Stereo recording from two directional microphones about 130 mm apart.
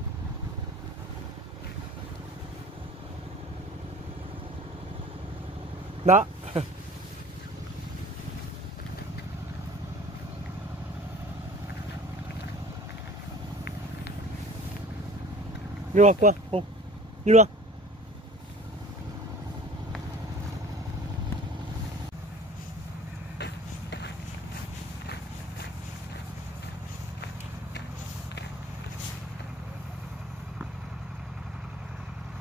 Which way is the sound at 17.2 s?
60° right (ahead or behind).